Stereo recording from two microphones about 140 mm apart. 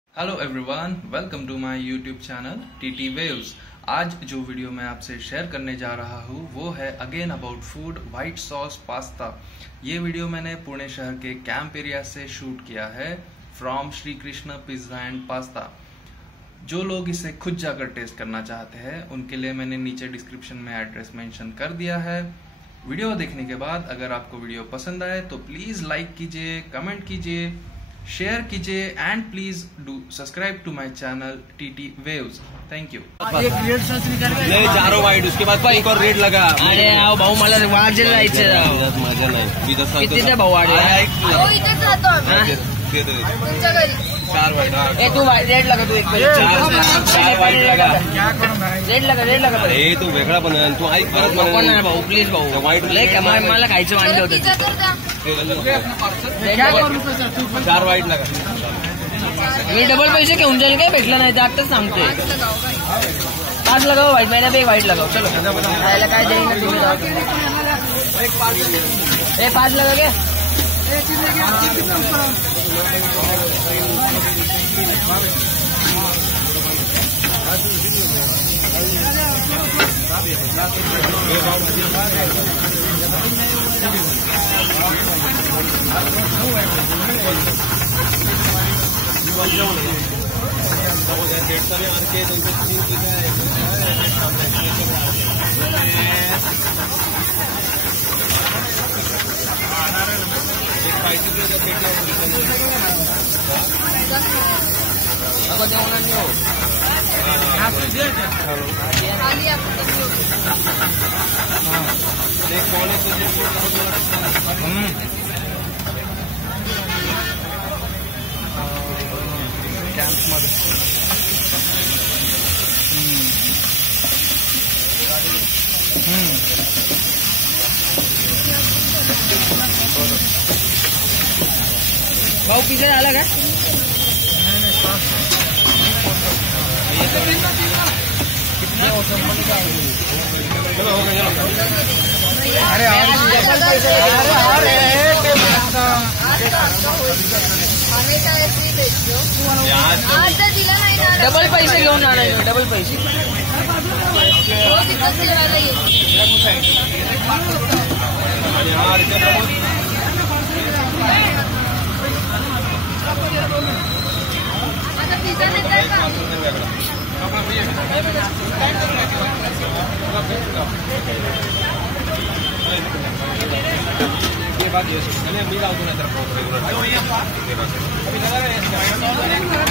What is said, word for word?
Hello everyone, welcome to my YouTube channel TT waves. आज जो video मैं आपसे शेयर करने जा रहा हूँ वो है again about food white sauce pasta. ये वीडियो मैंने पुणे शहर के कैंप एरिया से शूट किया है from Shri Krishna pizza and pasta. जो लोग इसे खुद जाकर टेस्ट करना चाहते हैं उनके लिए मैंने नीचे डिस्क्रिप्शन में एड्रेस मेंशन कर दिया है। वीडियो देखने के बाद अगर आपको वीडियो पसंद आए तो प्लीज लाइक कीजिए, कमेंट कीजिए, शेयर कीजिए and please do subscribe to my channel TT waves. Thank you. एक रेड सॉस निकाल के ले जा रहा व्हाइट, उसके बाद एक और रेड लगा। अरे आओ भाऊ, मला वाजल जायचं राव, मजा नाही। मी तसं किती ते भाऊ आले हो, इथेच राहतो आम्ही। दे दे तुमच्या घरी चार व्हाइट। ए तू रेड लगा, तू एक चार चार व्हाइट लगा। रेड लगा, रेड लगा। ए तू वेगळा बनव, तू ऐक परत नको ना भाऊ, प्लीज भाऊ। व्हाइट ले का, मला खायचं वांडे होतं। चार व्हाइट लगा। मी डबल पैसे घेऊन जाईल, काय भेटलं नाही तर आताच सांगते। पाच लगाओ व्हाइट, मैंने एक व्हाइट लगाओ। चलो खायला काय देईन तुम्ही? एक पाच ए पाच लगा के aku jangan yo. Aku dia je. Kali aku tunggu. Dek boleh tu je. Hmm. Camp mode. Hmm. Hmm. भाऊ पिज्जा अलग है? चलो हो गया, चलो। अरे डबल पैसे घेऊन आला, डबल पैसे। ये बात ये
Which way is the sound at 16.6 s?
Centre (ahead or behind).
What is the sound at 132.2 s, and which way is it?
Speech, 55° left (ahead or behind).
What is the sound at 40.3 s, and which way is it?
Speech, 55° left (ahead or behind).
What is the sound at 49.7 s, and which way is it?
Speech, 50° right (ahead or behind).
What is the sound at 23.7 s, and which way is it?
Speech, 5° left (ahead or behind).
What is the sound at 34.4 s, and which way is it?
Speech, 60° right (ahead or behind).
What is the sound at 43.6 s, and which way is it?
Speech, 25° left (ahead or behind).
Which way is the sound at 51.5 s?
45° left (ahead or behind).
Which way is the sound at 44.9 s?
40° left (ahead or behind).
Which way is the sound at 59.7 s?
30° left (ahead or behind).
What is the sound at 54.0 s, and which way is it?
Speech, 35° left (ahead or behind).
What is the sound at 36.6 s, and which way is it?
Speech, 50° left (ahead or behind).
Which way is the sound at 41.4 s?
35° left (ahead or behind).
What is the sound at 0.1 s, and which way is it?
A man's voice, 5° left (ahead or behind).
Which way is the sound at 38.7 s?
50° right (ahead or behind).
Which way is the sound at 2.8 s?
5° left (ahead or behind).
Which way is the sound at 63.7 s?
35° left (ahead or behind).